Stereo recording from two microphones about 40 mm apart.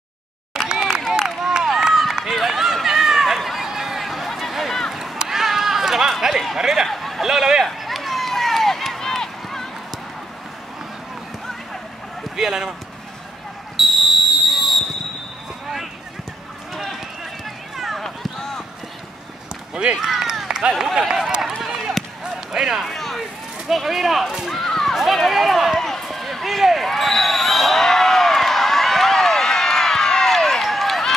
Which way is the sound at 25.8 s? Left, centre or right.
Centre.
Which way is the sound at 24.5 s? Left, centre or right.
Centre.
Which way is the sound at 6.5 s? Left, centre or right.
Centre.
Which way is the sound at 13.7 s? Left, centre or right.
Centre.